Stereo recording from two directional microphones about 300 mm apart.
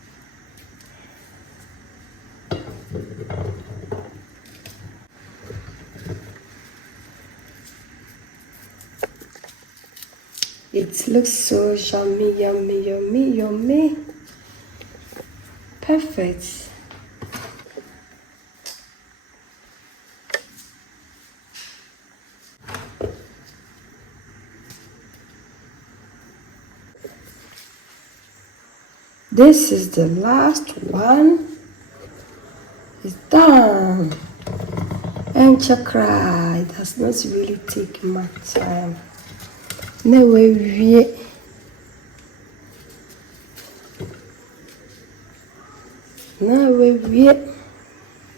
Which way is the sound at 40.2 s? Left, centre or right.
Right.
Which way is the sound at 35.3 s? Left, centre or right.
Right.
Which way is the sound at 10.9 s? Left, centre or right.
Right.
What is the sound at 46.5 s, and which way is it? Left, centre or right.
Speech, right.